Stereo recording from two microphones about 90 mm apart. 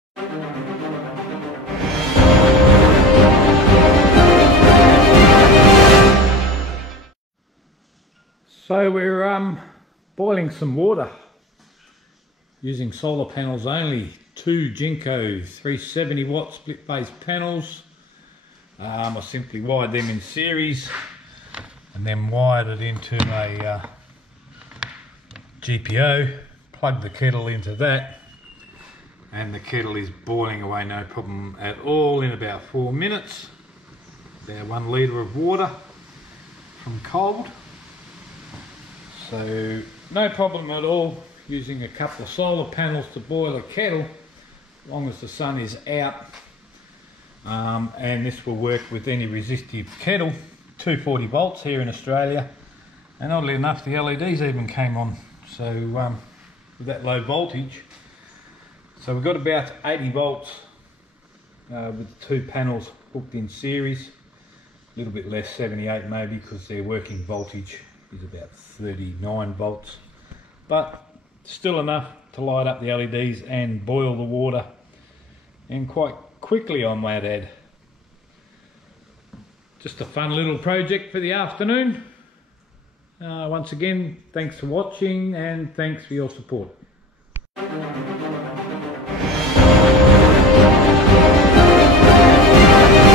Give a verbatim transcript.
So we're um, boiling some water using solar panels only, two Jinko three seventy watt split phase panels. Um, I simply wired them in series and then wired it into a uh, G P O, plugged the kettle into that, and the kettle is boiling away no problem at all in about four minutes. About one litre of water from cold. So no problem at all using a couple of solar panels to boil a kettle as long as the sun is out, um, and this will work with any resistive kettle. two forty volts here in Australia, and oddly enough the L E Ds even came on, so um, with that low voltage. So we've got about eighty volts uh, with the two panels hooked in series, a little bit less, seventy-eight maybe, because their working voltage is about thirty-nine volts, but still enough to light up the L E Ds and boil the water, and quite quickly I might add. Just a fun little project for the afternoon. Uh, once again, thanks for watching and thanks for your support.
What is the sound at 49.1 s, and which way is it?
A man's voice, 25° right (ahead or behind).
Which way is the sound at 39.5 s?
20° right (ahead or behind).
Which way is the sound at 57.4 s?
15° right (ahead or behind).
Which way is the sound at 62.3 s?
20° right (ahead or behind).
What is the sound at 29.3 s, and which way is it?
Speech, 15° right (ahead or behind).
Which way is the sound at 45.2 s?
55° left (ahead or behind).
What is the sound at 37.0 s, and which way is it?
Speech, 15° right (ahead or behind).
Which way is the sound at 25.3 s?
15° right (ahead or behind).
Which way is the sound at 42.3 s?
55° left (ahead or behind).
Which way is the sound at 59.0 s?
15° right (ahead or behind).